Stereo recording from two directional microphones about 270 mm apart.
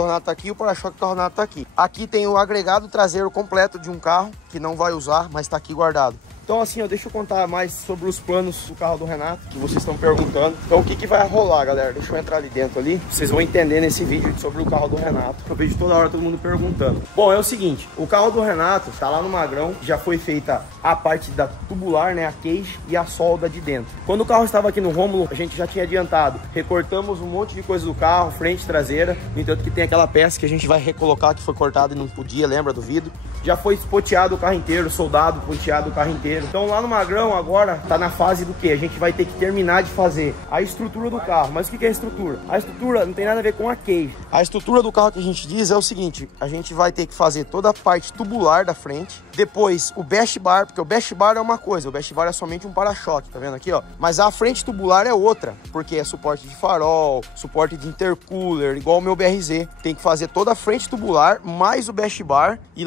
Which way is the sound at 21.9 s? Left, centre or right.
Centre.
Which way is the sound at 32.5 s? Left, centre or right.
Centre.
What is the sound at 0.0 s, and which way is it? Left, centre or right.
Speech, centre.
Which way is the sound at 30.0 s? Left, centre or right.
Left.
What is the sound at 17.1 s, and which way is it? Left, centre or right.
Speech, centre.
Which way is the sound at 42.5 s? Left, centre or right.
Centre.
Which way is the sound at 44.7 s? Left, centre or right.
Centre.